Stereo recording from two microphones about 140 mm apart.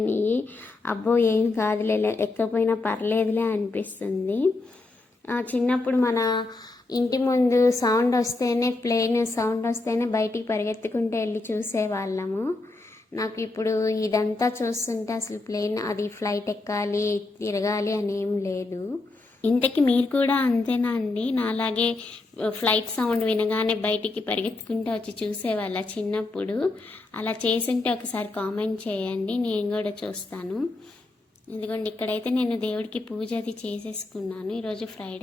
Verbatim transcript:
అబ్బో ఏం కాదులే ఎక్కపోయినా పర్లేదులే అనిపిస్తుంది. చిన్నప్పుడు మన ఇంటి ముందు సౌండ్ వస్తేనే ప్లేన్ సౌండ్ వస్తేనే బయటికి పరిగెత్తుకుంటూ వెళ్ళి చూసేవాళ్ళము. నాకు ఇప్పుడు ఇదంతా చూస్తుంటే అసలు ప్లేన్ అది ఫ్లైట్ ఎక్కాలి తిరగాలి అని ఏం లేదు. ఇంతకీ మీరు కూడా అంతేనా అండి? నాలాగే ఫ్లైట్ సౌండ్ వినగానే బయటికి పరిగెత్తుకుంటూ వచ్చి చూసేవాళ్ళ చిన్నప్పుడు? అలా చేస్తుంటే ఒకసారి కామెంట్ చేయండి, నేను కూడా చూస్తాను. ఎందుకంటే ఇక్కడైతే నేను దేవుడికి పూజ అది చేసేసుకున్నాను. ఈరోజు ఫ్రైడే.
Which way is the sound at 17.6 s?
20° left (ahead or behind).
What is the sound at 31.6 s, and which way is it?
A woman's voice, 10° left (ahead or behind).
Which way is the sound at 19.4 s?
10° left (ahead or behind).